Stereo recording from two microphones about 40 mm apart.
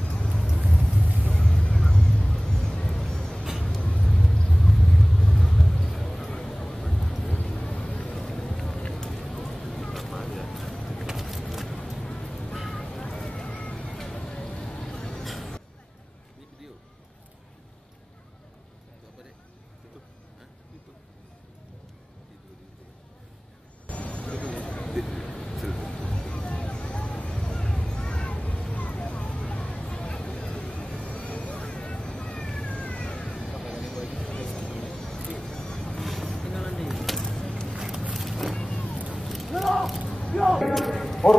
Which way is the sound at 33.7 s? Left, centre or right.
Centre.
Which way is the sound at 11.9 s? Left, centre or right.
Centre.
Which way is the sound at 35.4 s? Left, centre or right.
Centre.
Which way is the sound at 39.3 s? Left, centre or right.
Centre.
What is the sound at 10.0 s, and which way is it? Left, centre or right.
Vehicle, centre.